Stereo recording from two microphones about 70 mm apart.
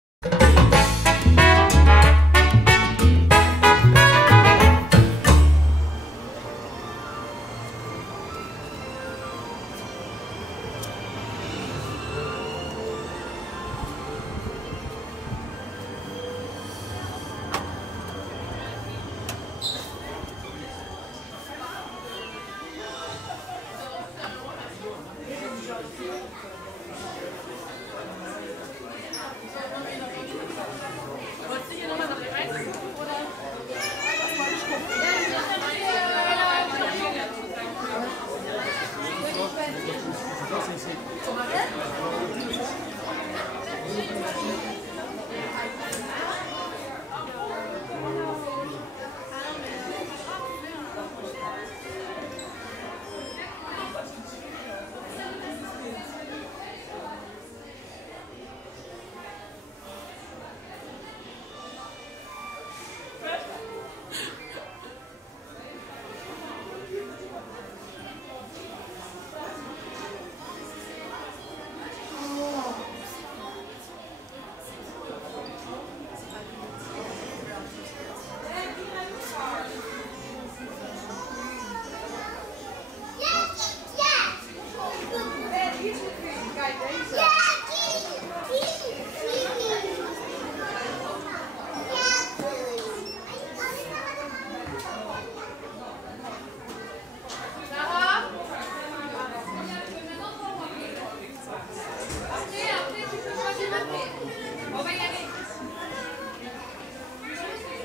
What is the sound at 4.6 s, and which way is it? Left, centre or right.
Music, centre.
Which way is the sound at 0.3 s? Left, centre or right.
Centre.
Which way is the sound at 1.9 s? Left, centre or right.
Left.